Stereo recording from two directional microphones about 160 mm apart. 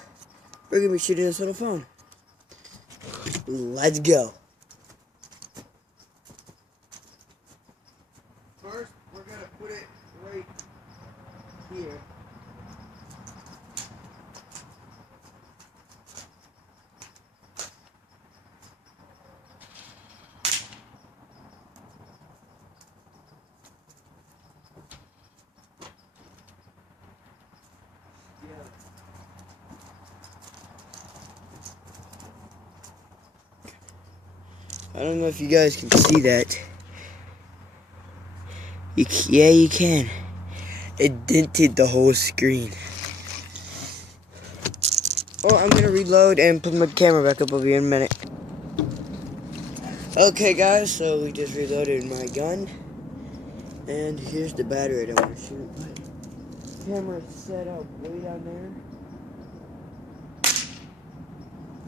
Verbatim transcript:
We're gonna be shooting this on the phone. Let's go. First, we're gonna put it right here. I don't know if you guys can see that. You, yeah, you can. It dented the whole screen. Oh, I'm gonna reload and put my camera back up over here in a minute. Okay, guys, so we just reloaded my gun. And here's the battery I want to shoot. My camera is set up way down there.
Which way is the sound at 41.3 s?
85° right.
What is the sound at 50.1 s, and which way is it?
Speech, 55° right (ahead or behind).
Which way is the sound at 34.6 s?
45° right (ahead or behind).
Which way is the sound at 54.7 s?
55° right (ahead or behind).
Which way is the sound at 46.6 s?
35° right (ahead or behind).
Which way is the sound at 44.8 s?
40° right (ahead or behind).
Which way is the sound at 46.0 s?
90° right.